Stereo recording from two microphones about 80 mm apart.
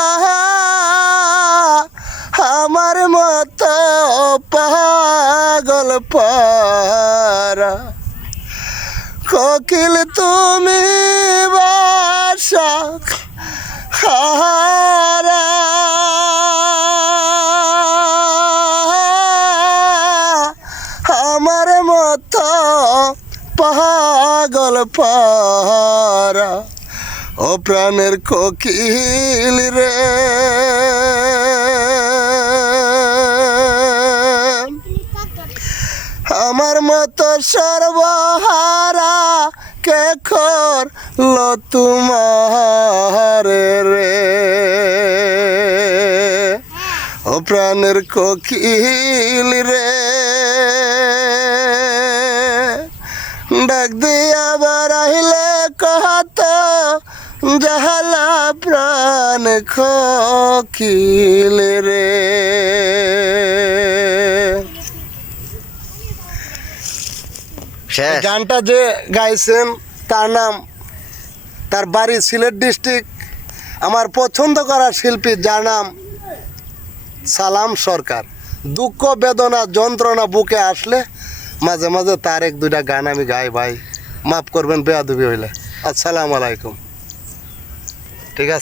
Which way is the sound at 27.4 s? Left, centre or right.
Right.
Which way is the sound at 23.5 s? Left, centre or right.
Right.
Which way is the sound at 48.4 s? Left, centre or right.
Right.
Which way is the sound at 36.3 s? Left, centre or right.
Right.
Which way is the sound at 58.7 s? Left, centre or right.
Right.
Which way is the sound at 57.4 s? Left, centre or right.
Right.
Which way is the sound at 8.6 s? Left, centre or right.
Right.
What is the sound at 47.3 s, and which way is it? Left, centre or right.
Speech, right.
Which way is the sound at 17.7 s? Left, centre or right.
Right.